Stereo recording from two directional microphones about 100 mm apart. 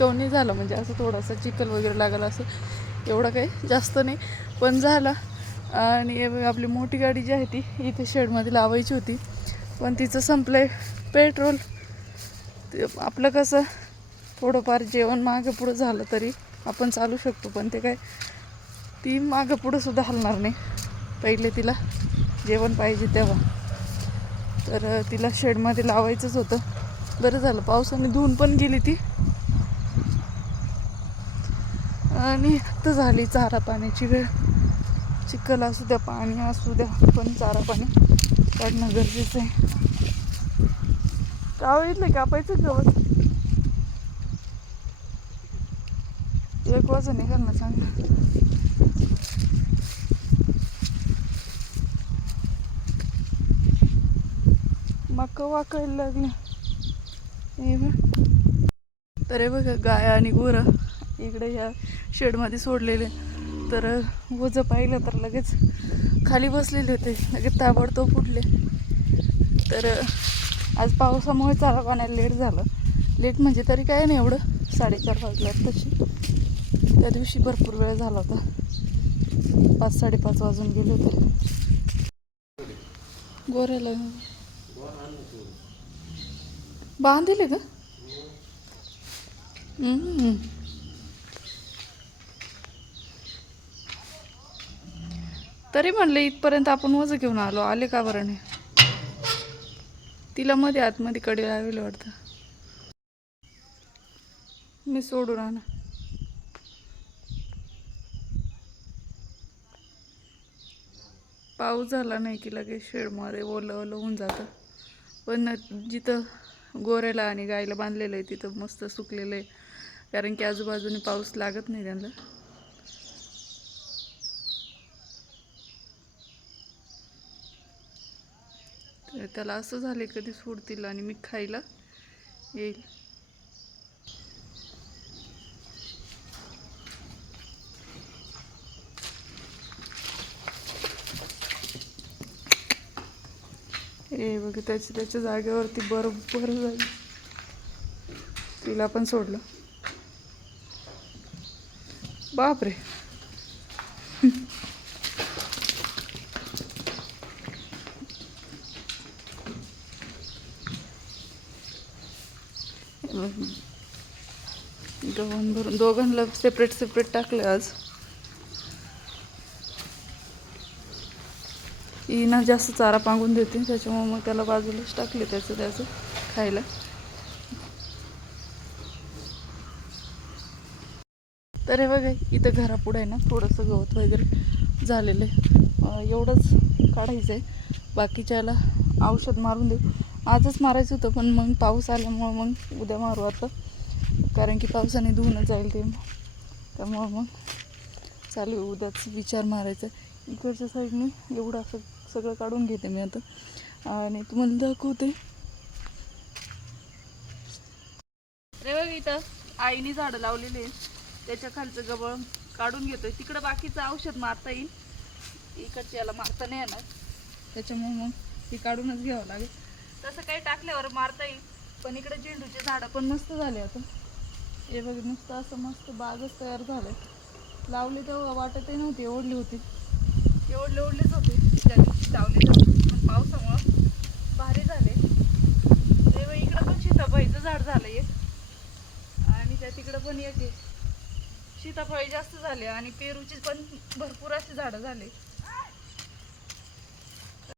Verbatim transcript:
नाही झालं, म्हणजे असं थोडासा चिखल वगैरे लागला असं, एवढं काही जास्त नाही पण झाला. आणि आपली मोठी गाडी जी आहे ती इथे शेडमध्ये लावायची होती पण तिचं संपलं आहे पेट्रोल. ते आपलं कसं थोडंफार जेवण मागं पुढं झालं तरी आपण चालू शकतो, पण ते काय ती मागं पुढं सुद्धा हलणार नाही. पहिले तिला जेवण पाहिजे तेव्हा, तर तिला शेडमध्ये लावायचंच होतं. बरं झालं पावसाने धुवून पण गेली ती. आणि आता झाली चारा पाण्याची वेळ. चिखल असू द्या, पाणी असू द्या, पण चारा पाणी काढणं गरजेचं आहे. कावं इथलं कापायचं गवत एक वाजता नाही करणं चांगलं. मका वाकायला लागलं. तर हे बघा गाय आणि गुरं इकडे ह्या शेडमध्ये सोडलेले. तर वजं पाहिलं तर लगेच खाली बसलेले होते, लगेच ताबडतोब फुटले. तर आज पावसामुळे चारा पाण्याला लेट झालं. लेट म्हणजे तरी काय नाही एवढं, साडेचार वाजल्यात तशी. त्या दिवशी भरपूर वेळ झाला होता, पाच साडेपाच वाजून गेले होते. गोऱ्याला बांधले का? तरी म्हणलं इथपर्यंत आपण वजं घेऊन आलो, आले का बरं नाही? तिला मध्ये आतमध्ये कडे लावले वाटतं. मी सोडून आणा. पाऊस झाला नाही की लगेच शेडमध्ये ओलं ओलं होऊन जातं. पण जिथं गोऱ्याला आणि गायला बांधलेलं आहे तिथं मस्त सुकलेलं आहे, कारण की आजूबाजूने पाऊस लागत नाही त्यांना. तर त्याला असं झाले कधी सोडतील आणि मी खायला येईल. हे बघा त्याच्या त्याच्या जागेवरती बरोबर जाईल. तिला पण सोडलं. बापरे, गव्हाण भरून दोघांना सेपरेट सेपरेट टाकलं आज. ही ना जास्त चारा पांगून देते त्याच्यामुळे मग त्याला बाजूलाच टाकले त्याचं त्याचं खायला. तर हे बघा इथं घरापुढे आहे ना थोडंसं गवत वगैरे झालेलं आहे, एवढंच काढायचं आहे. बाकीच्याला औषध मारून देऊ. आजच मारायचं होतं पण मग पाऊस आल्यामुळं मग उद्या मारू आता, कारण की पावसाने धुवूनच जाईल ते. त्यामुळं मग चालू उद्याच विचार मारायचा. इकडच्या साईडने एवढं असं सगळं काढून घेते मी आता आणि तुम्हाला दाखवते. रे बघ इथं आईने झाडं लावलेली आहेत, त्याच्या खालचं गबळ काढून घेतोय. तिकडं बाकीचं औषध मारता येईल, इकडच्या याला मारता नाही येणार, त्याच्यामुळे मग ती काढूनच घ्यावं लागेल. तसं काही टाकल्यावर मारता येईल, पण इकडे झेंडूचे झाडं पण मस्त झाले. आता हे बघ नुसतं असं मस्त बागच तयार झालंय. लावले तेव्हा वाटतही नव्हती एवढली होती, एवढले एवढलेच होते त्या दिवशी लावले तेव्हा, पण पावसामुळं भारी झाले. तेव्हा इकडं पण सीताफळीचं झाड झालं एक, आणि त्या तिकडं पण एक आहे. सीताफळी जास्त झाले आणि पेरूची पण भरपूर अशी झाडं झाले.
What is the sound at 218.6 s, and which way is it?
Speech, 50° left (ahead or behind).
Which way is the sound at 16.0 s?
30° left (ahead or behind).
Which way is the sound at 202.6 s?
55° left (ahead or behind).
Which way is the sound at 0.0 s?
40° left (ahead or behind).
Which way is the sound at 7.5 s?
15° left (ahead or behind).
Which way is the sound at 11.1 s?
40° left (ahead or behind).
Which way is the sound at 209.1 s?
30° right (ahead or behind).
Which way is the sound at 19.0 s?
30° left (ahead or behind).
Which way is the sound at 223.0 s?
30° left (ahead or behind).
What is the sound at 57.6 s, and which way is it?
Speech, 25° left (ahead or behind).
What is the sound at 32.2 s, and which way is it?
Speech, 15° left (ahead or behind).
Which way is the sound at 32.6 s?
35° left (ahead or behind).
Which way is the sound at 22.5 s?
30° left (ahead or behind).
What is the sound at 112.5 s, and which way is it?
Speech, 20° left (ahead or behind).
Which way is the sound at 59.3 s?
35° left (ahead or behind).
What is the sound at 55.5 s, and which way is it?
Speech, 25° left (ahead or behind).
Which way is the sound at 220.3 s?
10° left (ahead or behind).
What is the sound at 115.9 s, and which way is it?
Speech, 25° left (ahead or behind).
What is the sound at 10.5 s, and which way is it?
Speech, 30° left (ahead or behind).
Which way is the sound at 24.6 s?
30° left (ahead or behind).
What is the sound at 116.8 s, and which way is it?
Speech, 15° left (ahead or behind).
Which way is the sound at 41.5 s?
30° left (ahead or behind).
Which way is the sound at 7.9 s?
35° left (ahead or behind).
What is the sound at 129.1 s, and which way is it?
Speech, centre (ahead or behind).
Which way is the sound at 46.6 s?
30° left (ahead or behind).